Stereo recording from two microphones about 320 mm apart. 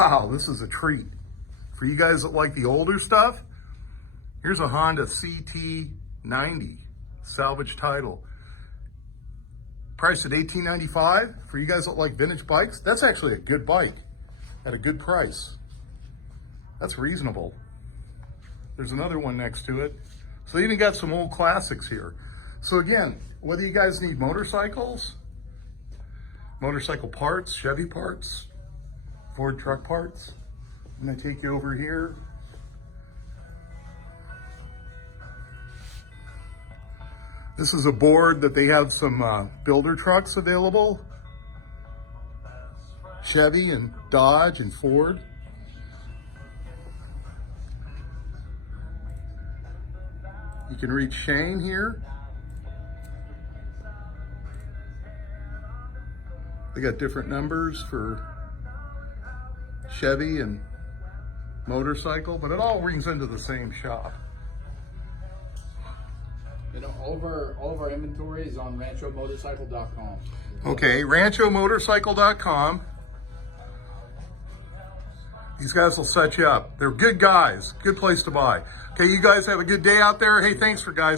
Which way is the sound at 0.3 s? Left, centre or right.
Centre.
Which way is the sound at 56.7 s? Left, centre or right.
Centre.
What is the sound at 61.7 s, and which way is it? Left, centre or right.
A man's voice, centre.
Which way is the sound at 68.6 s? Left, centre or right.
Right.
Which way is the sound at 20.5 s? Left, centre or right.
Centre.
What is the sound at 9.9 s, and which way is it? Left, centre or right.
Speech, centre.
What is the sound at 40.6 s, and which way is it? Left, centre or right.
Speech, centre.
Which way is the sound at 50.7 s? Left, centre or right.
Centre.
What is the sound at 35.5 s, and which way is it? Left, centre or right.
Music, centre.